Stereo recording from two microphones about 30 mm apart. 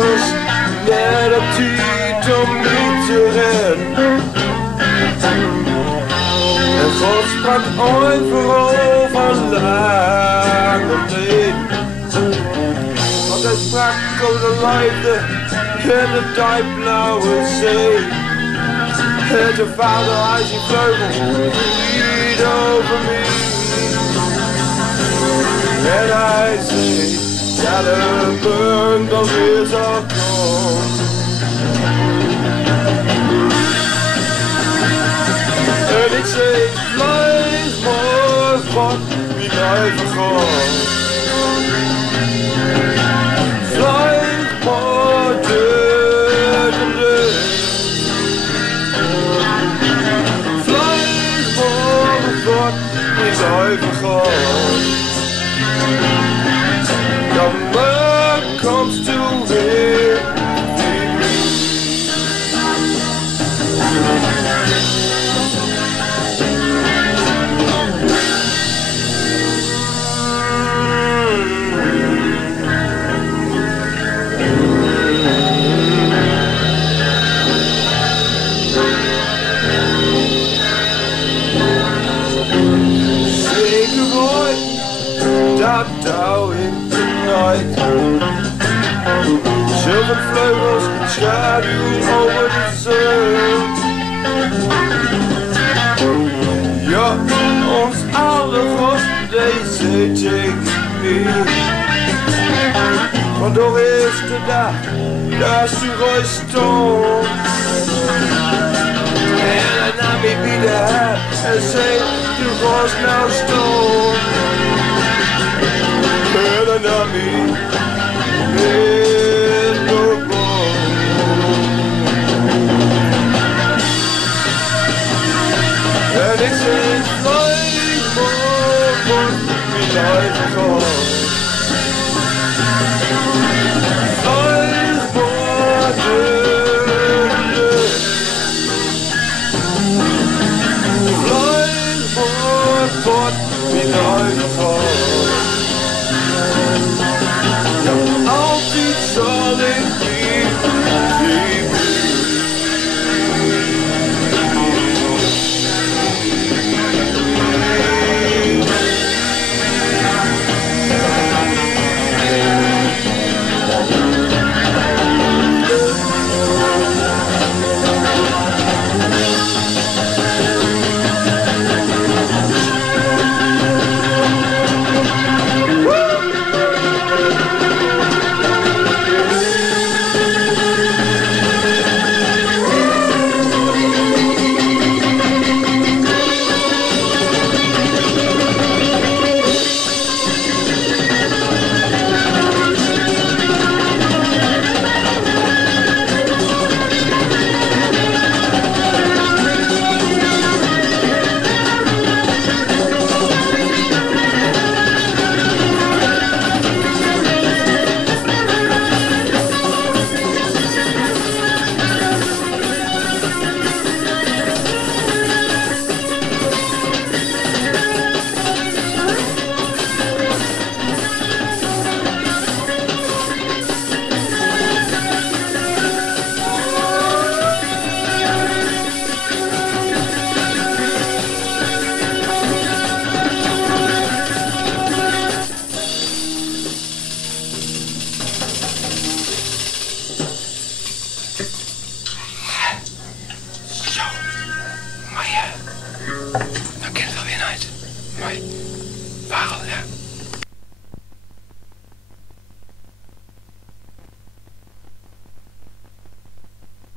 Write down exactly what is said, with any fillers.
När tid om myteren En fortsatt øje for over lang og bred Og der sprak over de lejde Henne dig blauwe zee Het vader als je vleugel Niet over me En hij zei Ja, de burn dan weer zal komen En ik zei Blijf maar van wie blijven gaan Blijf maar deur en deur Blijf maar van wie blijven gaan The bird comes to him Zeker mooi, dat douw ik Zilver vleugels, schaduw over de zon Ja, ons alle God, deze tegen Want de eerste dag, daar stuur ik stond En hij nam me bij de hand en zei, du was nou stond En hij nam me in the boat En ik zei, blijf maar van wie blijven gaan Blijf maar deur en deur Blijf maar van wie blijven gaan Altijd zal ik niet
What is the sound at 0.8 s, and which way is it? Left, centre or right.
Music, left.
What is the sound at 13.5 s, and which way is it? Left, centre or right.
Music, left.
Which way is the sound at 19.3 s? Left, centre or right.
Left.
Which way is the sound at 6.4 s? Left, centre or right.
Left.